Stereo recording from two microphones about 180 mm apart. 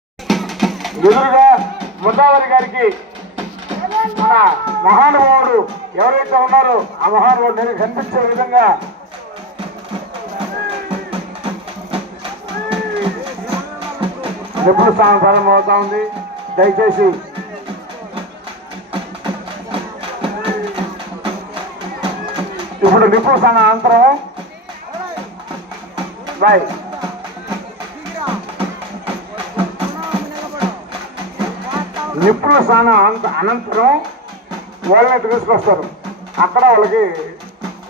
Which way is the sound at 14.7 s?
60° right (ahead or behind).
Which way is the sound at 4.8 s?
70° right (ahead or behind).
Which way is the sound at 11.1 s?
30° right (ahead or behind).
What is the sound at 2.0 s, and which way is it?
A man's voice, 65° right (ahead or behind).